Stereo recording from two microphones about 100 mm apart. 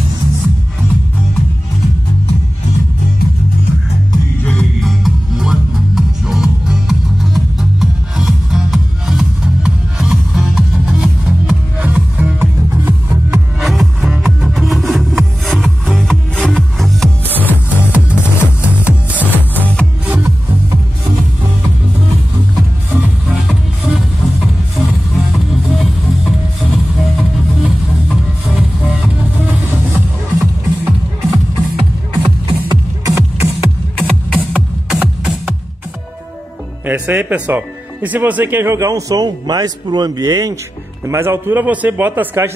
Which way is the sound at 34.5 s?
5° right (ahead or behind).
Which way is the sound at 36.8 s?
15° right (ahead or behind).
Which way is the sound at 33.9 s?
5° left (ahead or behind).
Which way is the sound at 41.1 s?
25° right (ahead or behind).